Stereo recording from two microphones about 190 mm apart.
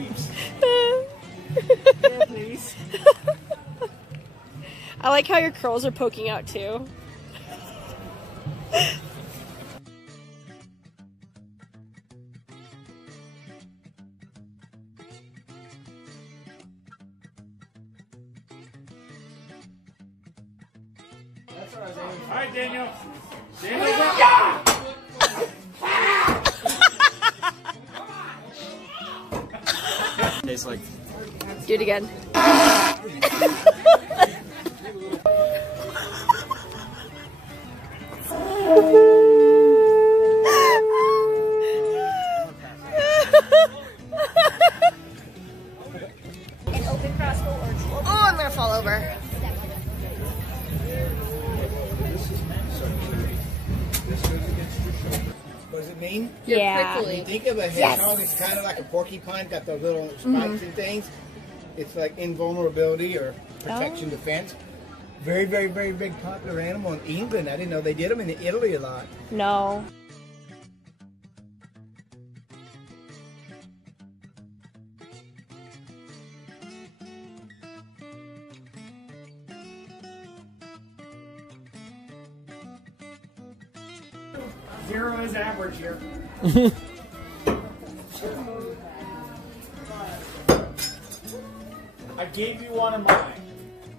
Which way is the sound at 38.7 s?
Centre (ahead or behind).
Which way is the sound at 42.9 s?
Centre (ahead or behind).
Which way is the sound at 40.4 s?
10° right (ahead or behind).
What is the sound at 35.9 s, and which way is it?
Music, 15° right (ahead or behind).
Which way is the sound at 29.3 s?
5° right (ahead or behind).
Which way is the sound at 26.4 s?
5° right (ahead or behind).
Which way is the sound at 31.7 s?
Centre (ahead or behind).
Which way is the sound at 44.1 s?
10° right (ahead or behind).